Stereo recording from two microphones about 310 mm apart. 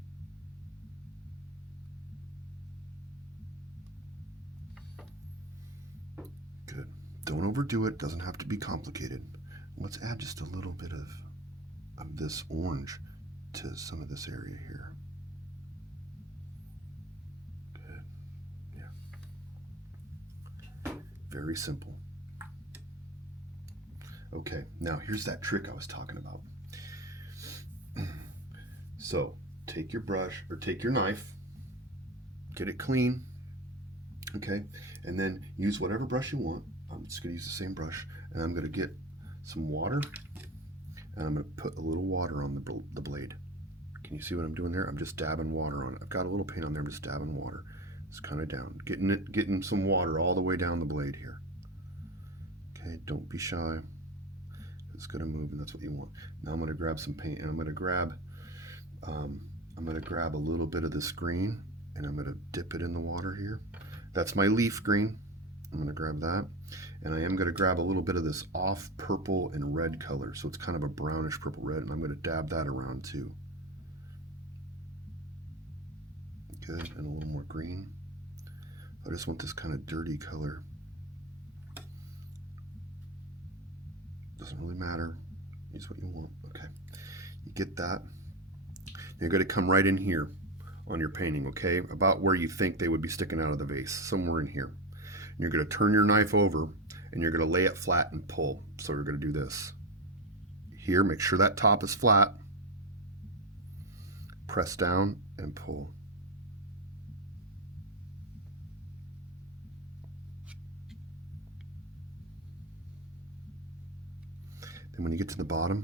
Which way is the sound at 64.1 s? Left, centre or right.
Centre.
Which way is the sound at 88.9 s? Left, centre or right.
Centre.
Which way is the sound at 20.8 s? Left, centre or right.
Centre.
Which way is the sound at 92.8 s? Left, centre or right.
Centre.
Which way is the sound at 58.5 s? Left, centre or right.
Centre.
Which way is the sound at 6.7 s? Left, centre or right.
Centre.